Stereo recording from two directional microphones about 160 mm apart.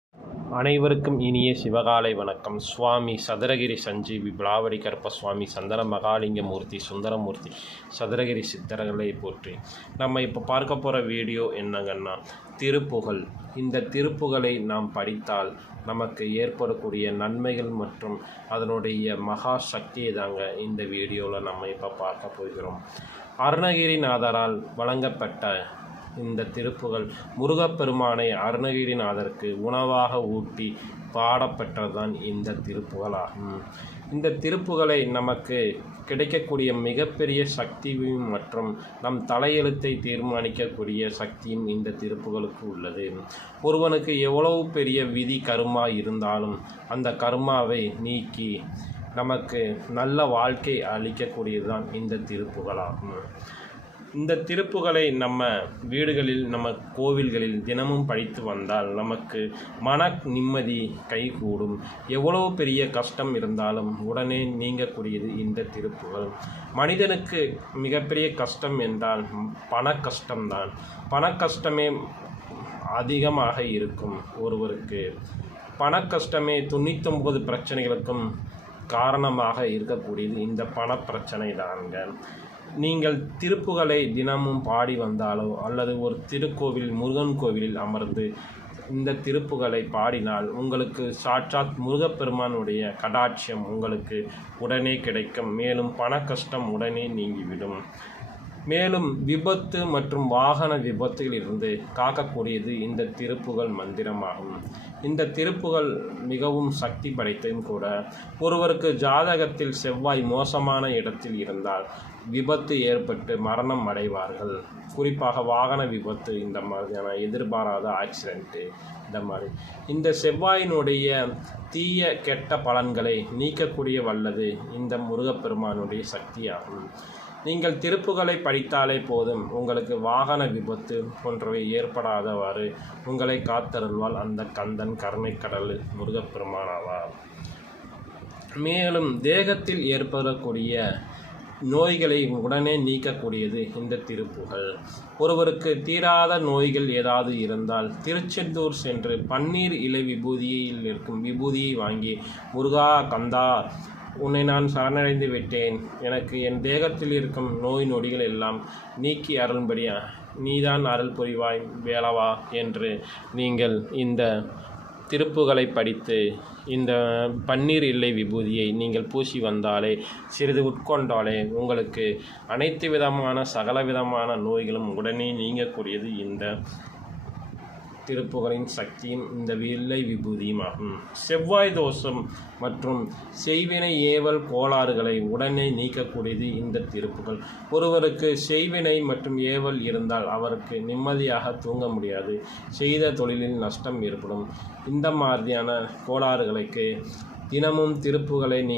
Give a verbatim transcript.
அனைவருக்கும் இனிய சிவகாலை வணக்கம். சுவாமி சதுரகிரி சஞ்சீவி விளாவடி கருப்ப சுவாமி சந்தன மகாலிங்கமூர்த்தி சுந்தரமூர்த்தி சதுரகிரி சித்தர்களை போற்றி. நம்ம இப்போ பார்க்க போகிற வீடியோ என்னங்கன்னா திருப்புகழ். இந்த திருப்புகழை நாம் படித்தால் நமக்கு ஏற்படக்கூடிய நன்மைகள் மற்றும் அதனுடைய மகா சக்தியை தாங்க இந்த வீடியோவில் நம்ம இப்போ பார்க்க போகிறோம். அருணகிரிநாதரால் வழங்கப்பட்ட இந்த திருப்புகழ் முருகப்பெருமானை அருணகிரிநாதருக்கு உணவாக ஊட்டி பாடப்பட்டதுதான் இந்த திருப்புகழாகும். இந்த திருப்புகழை நமக்கு கிடைக்கக்கூடிய மிகப்பெரிய சக்தியும் மற்றும் நம் தலையெழுத்தை தீர்மானிக்கக்கூடிய சக்தியும் இந்த திருப்புகழுக்கு உள்ளது. ஒருவனுக்கு எவ்வளவு பெரிய விதி கர்மா இருந்தாலும் அந்த கர்மாவை நீக்கி நமக்கு நல்ல வாழ்க்கை அளிக்கக்கூடியதுதான் இந்த திருப்புகழாகும். இந்த திருப்புகழை நம்ம வீடுகளில் நம்ம கோவில்களில் தினமும் படித்து வந்தால் நமக்கு மன நிம்மதி கைகூடும். எவ்வளவு பெரிய கஷ்டம் இருந்தாலும் உடனே நீங்கக்கூடியது இந்த திருப்புகழ். மனிதனுக்கு மிகப்பெரிய கஷ்டம் என்றால் பண கஷ்டம்தான். பண கஷ்டமே அதிகமாக இருக்கும். ஒருவருக்கு பண கஷ்டமே தொண்ணூத்தொம்பது பிரச்சனைகளுக்கும் காரணமாக இருக்கக்கூடியது இந்த பண பிரச்சனை தாங்க. நீங்கள் திருப்புகழை தினமும் பாடி வந்தாலோ அல்லது ஒரு திருக்கோவில் முருகன் கோவிலில் அமர்ந்து இந்த திருப்புகழை பாடினால் உங்களுக்கு சாட்சாத் முருகப்பெருமானுடைய கடாட்சியம் உங்களுக்கு உடனே கிடைக்கும். மேலும் பண கஷ்டம் உடனே நீங்கிவிடும். மேலும் விபத்து மற்றும் வாகன விபத்துகளில் இருந்து காக்கக்கூடியது இந்த திருப்புகழ் மந்திரமாகும். இந்த திருப்புகழ் மிகவும் சக்தி படைத்ததும் கூட. ஒருவருக்கு ஜாதகத்தில் செவ்வாய் மோசமான இடத்தில் இருந்தால் விபத்து ஏற்பட்டு மரணம் அடைவார்கள். குறிப்பாக வாகன விபத்து, இந்த மாதிரியான எதிர்பாராத ஆக்சிடென்ட்டு, இந்த மாதிரி இந்த செவ்வாயினுடைய தீய கெட்ட பலன்களை நீக்கக்கூடிய வல்லது இந்த முருகப்பெருமானுடைய சக்தியாகும். நீங்கள் திருப்புகழை படித்தாலே போதும் உங்களுக்கு வாகன விபத்து போன்றவை ஏற்படாதவாறு உங்களை காத்தருள்வாள் அந்த கந்தன் கருணைக்கடல் முருகப்பெருமானாவார். மேலும் தேகத்தில் ஏற்படக்கூடிய நோய்களை உடனே நீக்கக்கூடியது இந்த திருப்புகழ். ஒருவருக்கு தீராத நோய்கள் ஏதாவது இருந்தால் திருச்செந்தூர் சென்று பன்னீர் இலை விபூதியில் இருக்கும் விபூதியை வாங்கி முருகா கந்தா உன்னை நான் சரணடைந்து விட்டேன், எனக்கு என் தேகத்தில் இருக்கும் நோய் நொடிகள் எல்லாம் நீக்கி அருள்படியா நீதான் அருள் புரிவாய் வேளவா என்று நீங்கள் இந்த திருப்புகழை படித்து இந்த பன்னீர் இல்லை விபூதியை நீங்கள் பூசி வந்தாலே, சிறிது உட்கொண்டாலே உங்களுக்கு அனைத்து விதமான சகல விதமான நோய்களும் உடனே நீங்கக்கூடியது இந்த திருப்புகழின் சக்தியும் இந்த வில்லை விபூதியும் ஆகும். செவ்வாய் தோஷம் மற்றும் செய்வினை ஏவல் கோளாறுகளை உடனே நீக்கக்கூடியது இந்த திருப்புகழ். ஒருவருக்கு செய்வினை மற்றும் ஏவல் இருந்தால் அவருக்கு நிம்மதியாக தூங்க முடியாது, செய்த தொழிலில் நஷ்டம் ஏற்படும். இந்த மாதிரியான கோளாறுகளுக்கு தினமும் திருப்புகழை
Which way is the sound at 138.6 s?
10° left (ahead or behind).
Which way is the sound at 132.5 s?
20° left (ahead or behind).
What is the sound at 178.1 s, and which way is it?
A man's voice, 15° left (ahead or behind).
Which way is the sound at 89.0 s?
15° left (ahead or behind).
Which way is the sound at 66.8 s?
15° left (ahead or behind).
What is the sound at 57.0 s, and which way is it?
Speech, 10° left (ahead or behind).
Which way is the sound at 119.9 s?
20° left (ahead or behind).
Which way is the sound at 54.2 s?
10° left (ahead or behind).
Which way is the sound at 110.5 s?
15° left (ahead or behind).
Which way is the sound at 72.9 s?
15° left (ahead or behind).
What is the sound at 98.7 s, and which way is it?
A man's voice, 10° left (ahead or behind).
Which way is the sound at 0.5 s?
10° right (ahead or behind).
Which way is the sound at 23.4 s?
15° left (ahead or behind).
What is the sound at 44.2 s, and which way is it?
Speech, 15° left (ahead or behind).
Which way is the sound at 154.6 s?
20° left (ahead or behind).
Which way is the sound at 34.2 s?
15° left (ahead or behind).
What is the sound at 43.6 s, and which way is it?
Speech, 15° left (ahead or behind).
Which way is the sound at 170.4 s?
15° right (ahead or behind).